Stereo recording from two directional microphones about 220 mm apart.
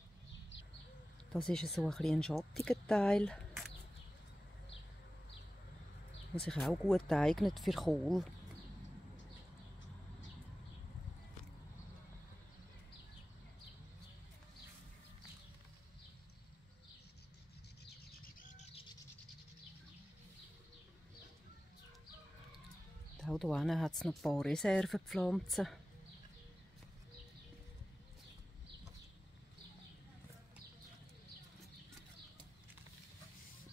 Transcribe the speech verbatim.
Das ist so ein bisschen ein schattiger Teil, der sich auch gut eignet für Kohl. Auch hier hinten hat es noch ein paar Reservepflanzen.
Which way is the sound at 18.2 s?
40° left (ahead or behind).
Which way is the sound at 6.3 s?
5° left (ahead or behind).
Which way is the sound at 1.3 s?
Centre (ahead or behind).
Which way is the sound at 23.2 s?
Centre (ahead or behind).